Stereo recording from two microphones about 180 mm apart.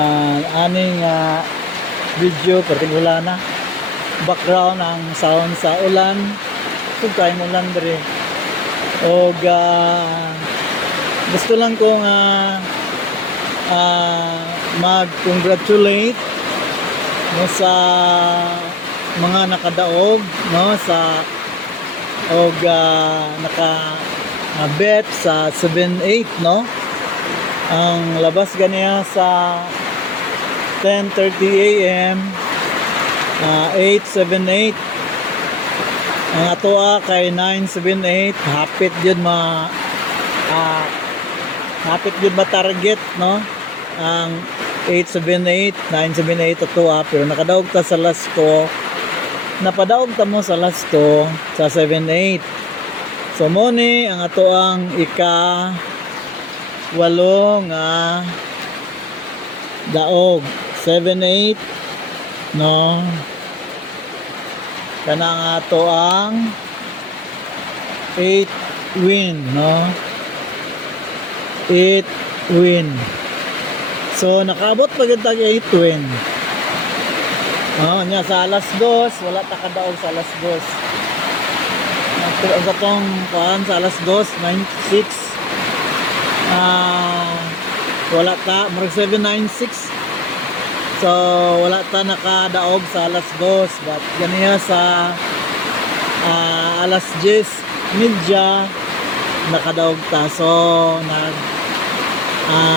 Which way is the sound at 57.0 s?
30° right (ahead or behind).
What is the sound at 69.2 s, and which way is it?
Speech, 45° right (ahead or behind).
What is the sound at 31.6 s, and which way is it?
Speech, 35° right (ahead or behind).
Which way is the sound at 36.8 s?
35° right (ahead or behind).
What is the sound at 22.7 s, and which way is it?
Speech, 35° right (ahead or behind).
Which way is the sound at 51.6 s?
40° right (ahead or behind).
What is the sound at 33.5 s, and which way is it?
Speech, 35° right (ahead or behind).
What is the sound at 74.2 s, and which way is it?
Speech, 50° right (ahead or behind).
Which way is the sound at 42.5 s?
35° right (ahead or behind).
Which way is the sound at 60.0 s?
35° right (ahead or behind).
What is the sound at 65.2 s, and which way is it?
Speech, 25° right (ahead or behind).